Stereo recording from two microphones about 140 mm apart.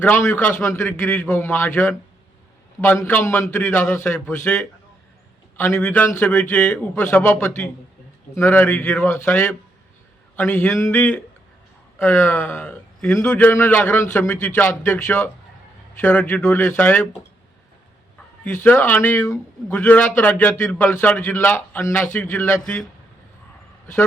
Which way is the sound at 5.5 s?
15° left (ahead or behind).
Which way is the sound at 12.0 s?
15° left (ahead or behind).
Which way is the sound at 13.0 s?
5° left (ahead or behind).